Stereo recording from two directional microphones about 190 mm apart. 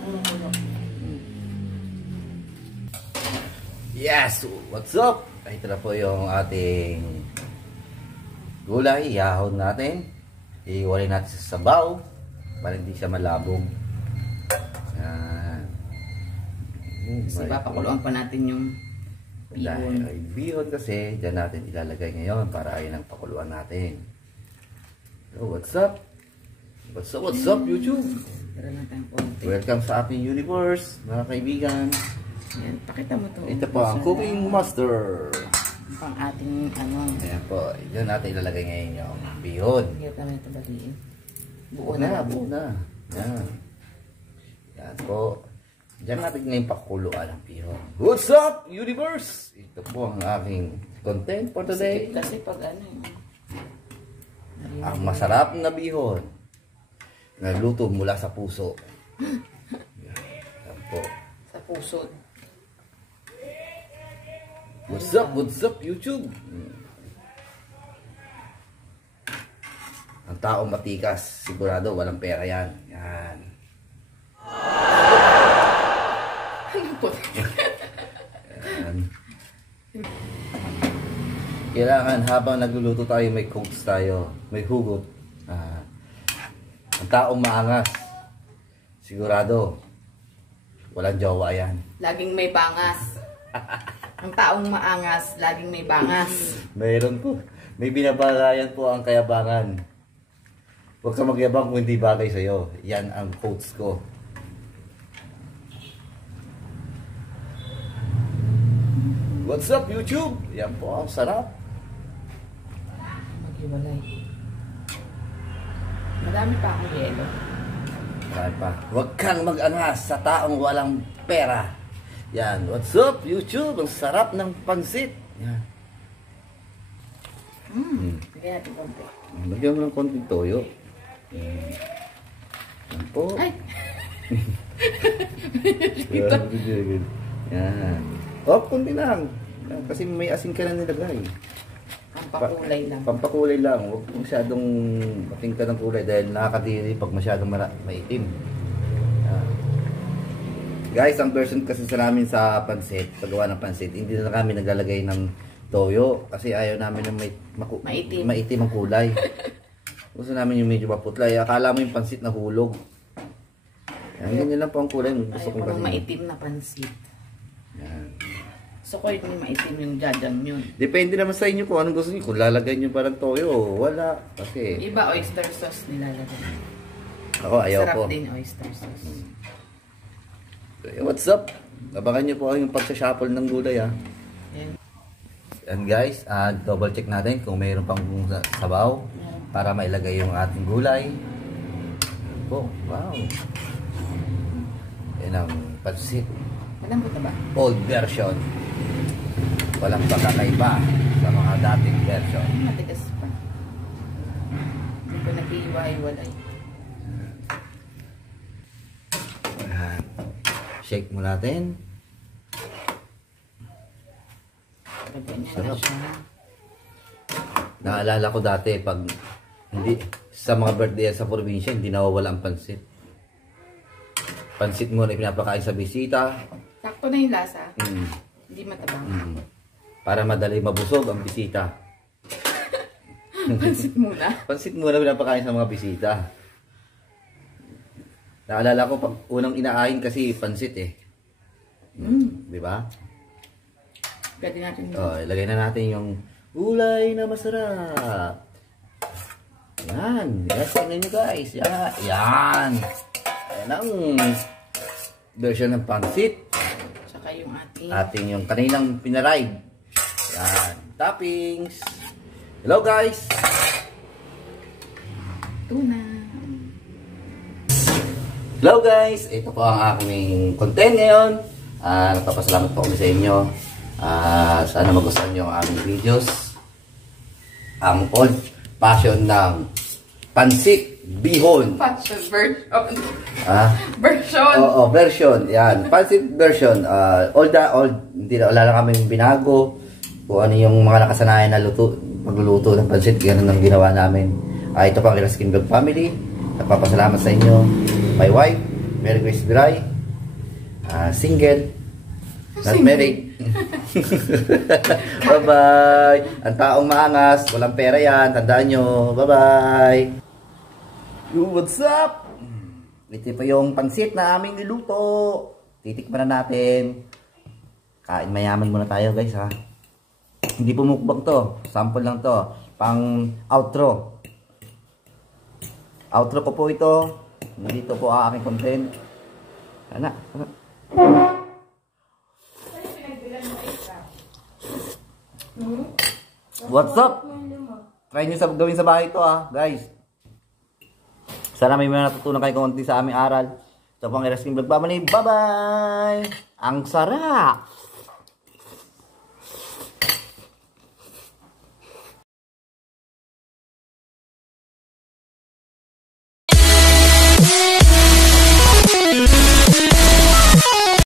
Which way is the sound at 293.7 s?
10° right (ahead or behind).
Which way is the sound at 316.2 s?
15° left (ahead or behind).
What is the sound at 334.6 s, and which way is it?
Snort, centre (ahead or behind).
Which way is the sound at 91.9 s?
65° left (ahead or behind).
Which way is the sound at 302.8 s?
Centre (ahead or behind).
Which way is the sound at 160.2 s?
Centre (ahead or behind).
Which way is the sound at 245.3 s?
Centre (ahead or behind).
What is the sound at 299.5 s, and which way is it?
Speech, 5° right (ahead or behind).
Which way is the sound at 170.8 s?
Centre (ahead or behind).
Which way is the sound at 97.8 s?
Centre (ahead or behind).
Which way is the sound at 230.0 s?
5° left (ahead or behind).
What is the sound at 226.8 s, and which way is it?
Speech, 60° left (ahead or behind).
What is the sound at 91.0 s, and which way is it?
Speech, 5° left (ahead or behind).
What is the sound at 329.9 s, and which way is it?
Speech, 5° left (ahead or behind).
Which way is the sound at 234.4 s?
5° left (ahead or behind).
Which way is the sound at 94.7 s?
60° left (ahead or behind).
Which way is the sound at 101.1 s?
Centre (ahead or behind).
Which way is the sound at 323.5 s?
55° left (ahead or behind).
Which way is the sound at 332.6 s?
Centre (ahead or behind).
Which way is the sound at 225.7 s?
10° left (ahead or behind).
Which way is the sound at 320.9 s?
15° left (ahead or behind).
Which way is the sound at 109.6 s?
Centre (ahead or behind).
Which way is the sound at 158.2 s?
Centre (ahead or behind).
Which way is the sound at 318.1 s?
15° left (ahead or behind).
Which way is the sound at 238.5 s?
10° left (ahead or behind).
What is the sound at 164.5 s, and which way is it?
A man's voice, 5° left (ahead or behind).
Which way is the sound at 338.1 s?
10° left (ahead or behind).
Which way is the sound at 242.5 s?
5° left (ahead or behind).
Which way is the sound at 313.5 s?
15° left (ahead or behind).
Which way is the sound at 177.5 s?
Centre (ahead or behind).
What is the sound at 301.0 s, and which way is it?
Speech, 5° right (ahead or behind).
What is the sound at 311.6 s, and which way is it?
Speech, 55° left (ahead or behind).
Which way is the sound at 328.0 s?
35° left (ahead or behind).